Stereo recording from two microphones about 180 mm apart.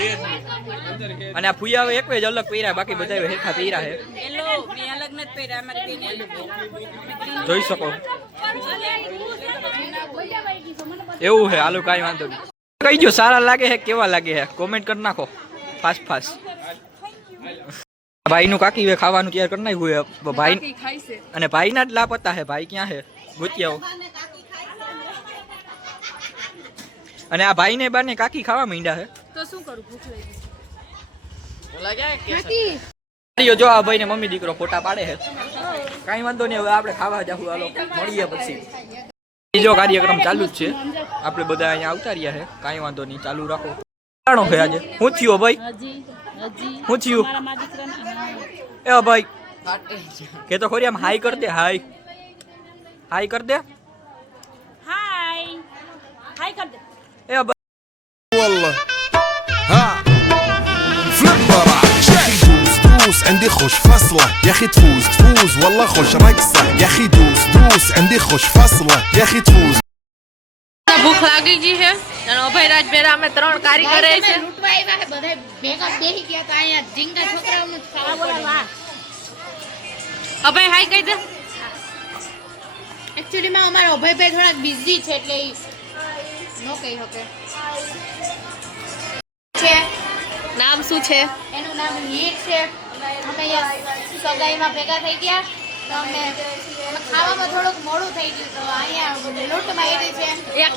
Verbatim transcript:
અને આ ફુયા એક જ અલગ પહેર્યા, બાકી બધા હેરખા પહેર્યા છે. જોઈ શકો એવું છે. આલુ કાંઈ વાંધો નહીં. કઈ જો સારા લાગે છે કેવા લાગે છે કોમેન્ટ કરી નાખો ફાસ્ટ ફાસ્ટ. ભાઈ નું કાકી હવે ખાવાનું તૈયાર કરી નાખ્યું છે ભાઈ, અને ભાઈ ના જ લાપતા છે. ભાઈ ક્યાં છે? ગોતિયાઓ. અને આ ભાઈ ને બાને કાકી ખાવા માંડ્યા છે. તો શું કરું, ભૂખ લાગી. જો આ ભાઈ ને મમ્મી દીકરો ફોટા પાડે છે. કઈ વાંધો નહીં, હવે આપણે ખાવા જાવું. હાલો મળીએ પછી. બીજો કાર્યક્રમ ચાલુ જ છે, આપણે બધા અહીંયા આવતા રહ્યા છે. કઈ વાંધો નહીં, ચાલુ રાખો. જાણો છે આજે શું થયું ભાઈ? શું થયું એ ભાઈ? કે તો ખોરી આમ હાઈ કર દે. હાઈ હાઈ કર દે. હાઈ હાઈ કર દે. એ ભાઈ والله ها فليبر دوس دوس عندي خوش فصله يا اخي تفوز تفوز والله خوش رقصه يا اخي دوس دوس عندي خوش فصله يا اخي تفوز. ભૂખ લાગી ગઈ છે અને અભયરાજ બેરા અમે ત્રણ કારી કરે છે. લૂટવા આવ્યા છે બધા ભેગા બેહી ગયા તો અહીંયા જીંગા છોકરાઓનું ખાવા બોલાવા. અભય હાઈ કહી દે. એક્ચ્યુઅલી માં અમારો અભયભાઈ થોડા બિઝી છે એટલે નો કહી શકે. છે નામ શું છે? એનું નામ હીર છે. અમે સગાઈમાં ભેગા થઈ ગયા તો અમને ખાવામાં થોડુંક મોડું થઈ ગયું તો અહીંયા લૂંટમાં આવી છે.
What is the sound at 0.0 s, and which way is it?
Chatter, 65° left (ahead or behind).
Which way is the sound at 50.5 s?
Centre (ahead or behind).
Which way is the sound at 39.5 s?
Centre (ahead or behind).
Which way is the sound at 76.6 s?
65° left (ahead or behind).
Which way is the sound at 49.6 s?
25° left (ahead or behind).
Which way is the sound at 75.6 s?
25° left (ahead or behind).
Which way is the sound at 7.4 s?
10° left (ahead or behind).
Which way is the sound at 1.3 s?
5° left (ahead or behind).